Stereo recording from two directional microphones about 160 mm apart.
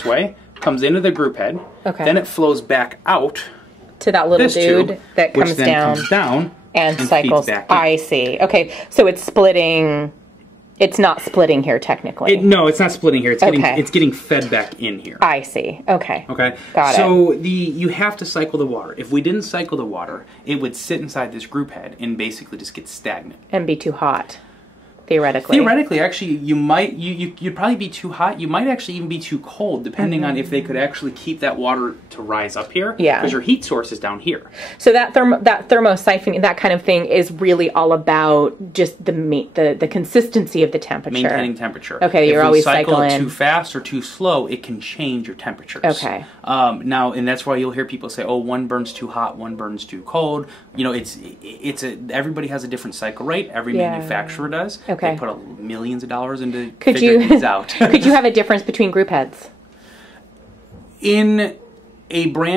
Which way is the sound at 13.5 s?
Centre (ahead or behind).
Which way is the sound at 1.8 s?
5° right (ahead or behind).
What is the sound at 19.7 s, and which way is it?
A woman's voice, 5° left (ahead or behind).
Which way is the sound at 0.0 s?
Centre (ahead or behind).